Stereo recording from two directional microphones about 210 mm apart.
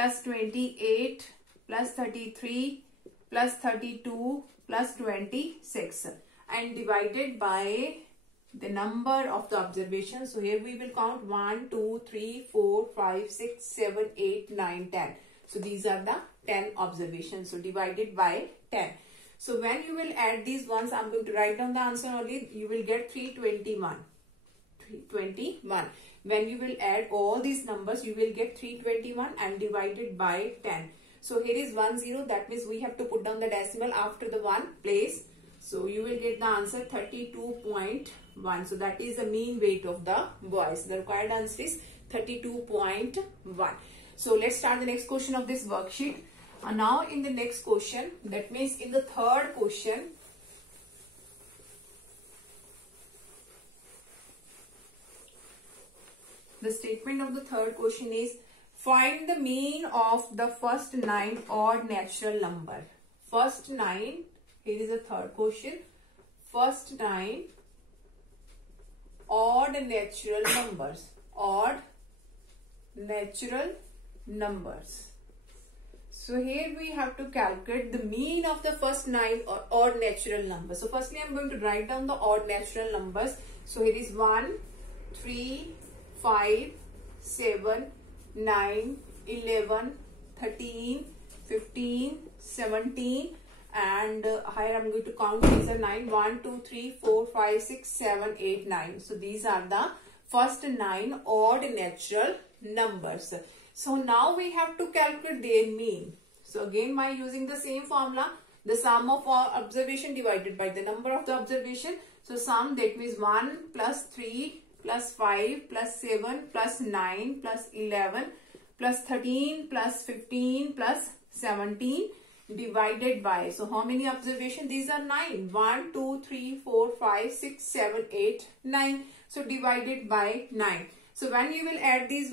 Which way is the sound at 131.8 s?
30° right (ahead or behind).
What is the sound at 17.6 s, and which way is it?
A woman's voice, 15° right (ahead or behind).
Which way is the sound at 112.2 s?
20° right (ahead or behind).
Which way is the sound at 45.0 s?
20° right (ahead or behind).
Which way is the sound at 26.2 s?
30° right (ahead or behind).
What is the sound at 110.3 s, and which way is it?
Speech, 30° right (ahead or behind).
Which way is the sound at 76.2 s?
10° right (ahead or behind).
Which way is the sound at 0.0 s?
5° right (ahead or behind).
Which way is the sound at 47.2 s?
15° right (ahead or behind).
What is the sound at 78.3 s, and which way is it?
Speech, 30° right (ahead or behind).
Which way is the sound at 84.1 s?
25° right (ahead or behind).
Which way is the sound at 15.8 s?
30° right (ahead or behind).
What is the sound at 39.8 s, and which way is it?
A woman's voice, 35° right (ahead or behind).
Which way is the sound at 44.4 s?
30° right (ahead or behind).